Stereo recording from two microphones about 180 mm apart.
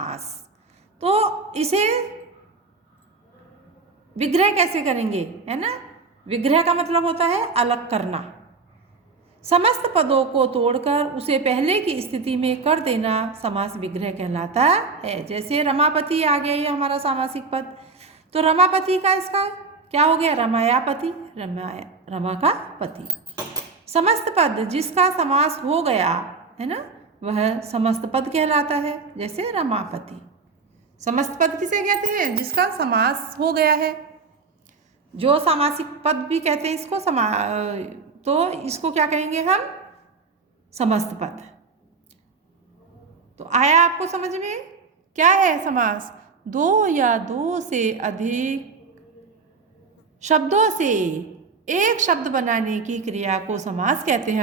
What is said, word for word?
तो इसे विग्रह कैसे करेंगे, है ना। विग्रह का मतलब होता है अलग करना। समस्त पदों को तोड़कर उसे पहले की स्थिति में कर देना समास विग्रह कहलाता है। जैसे रमापति आ गया, ये हमारा सामासिक पद, तो रमापति का इसका क्या हो गया, रमायापति, रमाया रमा का पति। समस्त पद जिसका समास हो गया है ना, वह समस्त पद कहलाता है। जैसे रमापति, समस्त पद किसे कहते हैं, जिसका समास हो गया है। जो सामासिक पद भी कहते हैं इसको समा तो इसको क्या कहेंगे हम, समस्त पद। तो आया आपको समझ में, क्या है समास, दो या दो से अधिक शब्दों से एक शब्द बनाने की क्रिया को समास कहते हैं।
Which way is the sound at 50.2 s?
40° right (ahead or behind).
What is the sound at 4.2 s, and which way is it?
A woman's voice, 35° right (ahead or behind).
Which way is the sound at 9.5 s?
35° right (ahead or behind).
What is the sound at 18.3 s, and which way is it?
A woman's voice, 35° right (ahead or behind).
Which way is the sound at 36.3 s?
35° right (ahead or behind).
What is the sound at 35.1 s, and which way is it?
A woman's voice, 30° right (ahead or behind).